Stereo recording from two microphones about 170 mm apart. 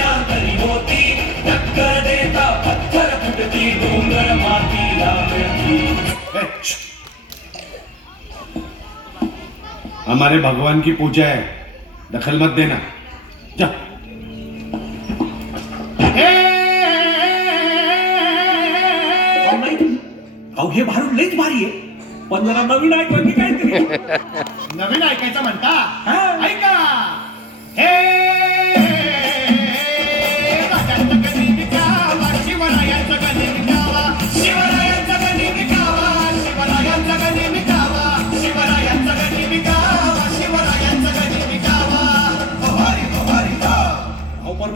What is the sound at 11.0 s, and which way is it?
A man's voice, 35° left (ahead or behind).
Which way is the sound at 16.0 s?
35° left (ahead or behind).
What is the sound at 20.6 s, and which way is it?
A man's voice, 40° left (ahead or behind).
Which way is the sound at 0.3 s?
35° left (ahead or behind).